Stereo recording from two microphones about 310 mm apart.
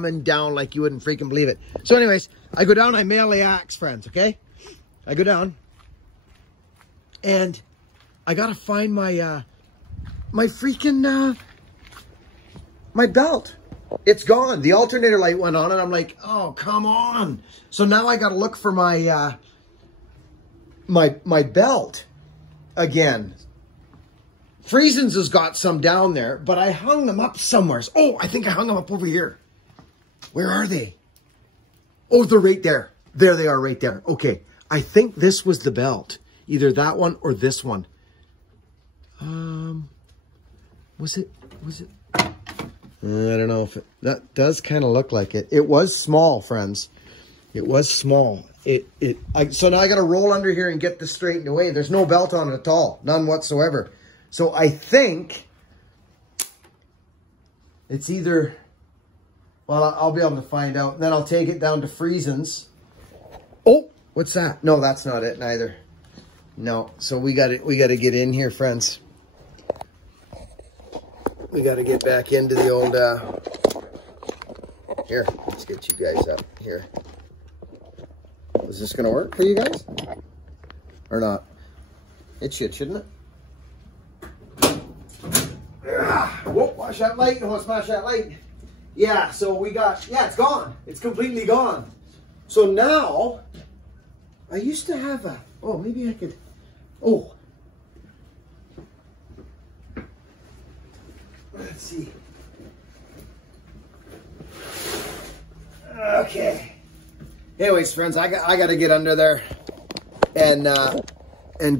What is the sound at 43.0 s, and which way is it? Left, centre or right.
Speech, centre.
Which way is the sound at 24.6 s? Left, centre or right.
Centre.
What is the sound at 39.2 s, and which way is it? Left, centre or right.
Speech, centre.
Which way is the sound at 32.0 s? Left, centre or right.
Centre.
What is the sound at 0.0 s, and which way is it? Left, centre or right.
Speech, centre.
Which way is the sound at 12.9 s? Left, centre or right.
Centre.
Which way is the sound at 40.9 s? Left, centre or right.
Centre.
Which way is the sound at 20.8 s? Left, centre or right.
Centre.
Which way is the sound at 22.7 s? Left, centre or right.
Centre.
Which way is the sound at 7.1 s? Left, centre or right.
Centre.